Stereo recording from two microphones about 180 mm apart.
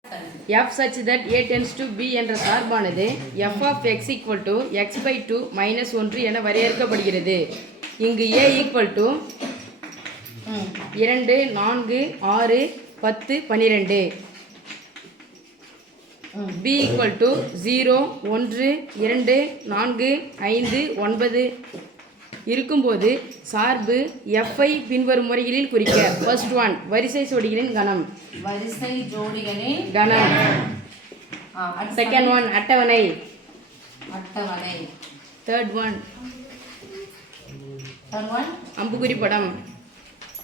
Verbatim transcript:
f such that a tends to b என்ற சார்பானது f of x equal to x by two minus ஒன்று என வரையறுக்கப்படுகிறது. இங்கு a equal to இரண்டு நான்கு ஆறு பத்து பன்னிரெண்டு, b equal to ஜீரோ ஒன்று இரண்டு நான்கு ஐந்து ஒன்பது இருக்கும்போது சார்பு f ஐ பின்வரும் முறைகளில் குறிக்க. ஃபர்ஸ்ட் ஒன், வரிசை ஜோடிகளின் கணம். வரிசை ஜோடிகளின் கணம். செகண்ட் ஒன், அட்டவணை. அட்டவணை. தேர்ட் ஒன், தேர்ட் ஒன் அம்புக்குறி படம்.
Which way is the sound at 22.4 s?
50° right (ahead or behind).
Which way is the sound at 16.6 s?
55° right (ahead or behind).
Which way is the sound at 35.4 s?
50° right (ahead or behind).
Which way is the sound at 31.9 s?
35° right (ahead or behind).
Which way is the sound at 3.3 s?
55° right (ahead or behind).